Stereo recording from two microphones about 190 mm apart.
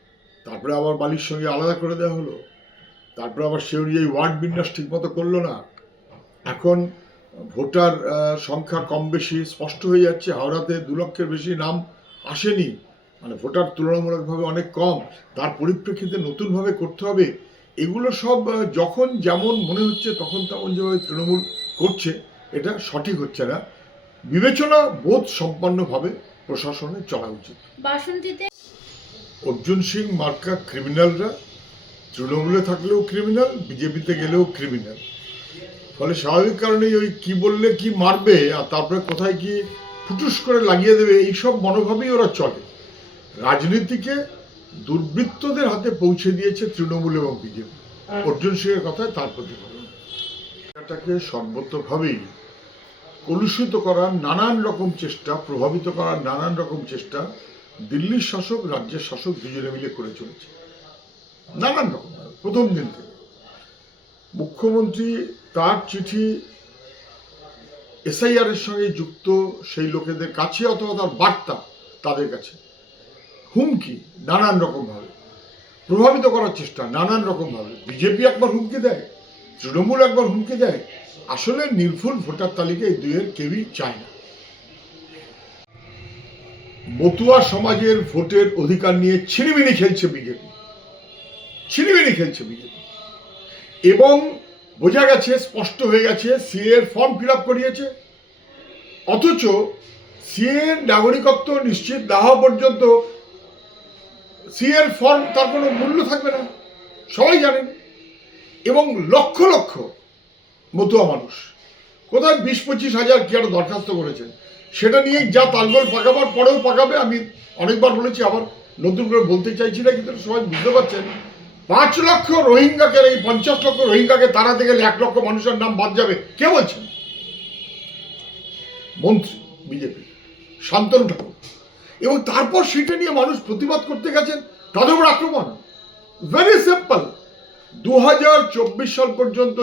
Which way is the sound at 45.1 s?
5° left (ahead or behind).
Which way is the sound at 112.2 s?
5° left (ahead or behind).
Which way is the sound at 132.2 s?
25° left (ahead or behind).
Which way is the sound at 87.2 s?
5° left (ahead or behind).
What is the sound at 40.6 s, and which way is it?
Speech, 10° left (ahead or behind).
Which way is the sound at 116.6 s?
5° left (ahead or behind).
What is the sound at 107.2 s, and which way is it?
Speech, 5° left (ahead or behind).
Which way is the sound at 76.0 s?
10° left (ahead or behind).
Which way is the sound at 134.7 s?
5° left (ahead or behind).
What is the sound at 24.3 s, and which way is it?
Speech, 5° left (ahead or behind).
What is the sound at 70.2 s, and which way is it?
Speech, 10° left (ahead or behind).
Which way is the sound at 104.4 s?
5° left (ahead or behind).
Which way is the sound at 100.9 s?
5° left (ahead or behind).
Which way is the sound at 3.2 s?
5° left (ahead or behind).